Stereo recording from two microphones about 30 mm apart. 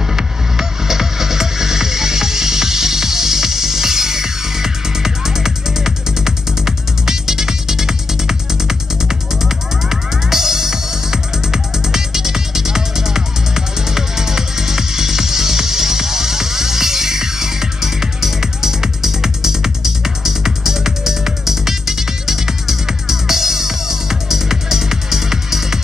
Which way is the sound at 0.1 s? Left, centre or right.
Centre.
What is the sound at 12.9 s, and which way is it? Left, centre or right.
Music, centre.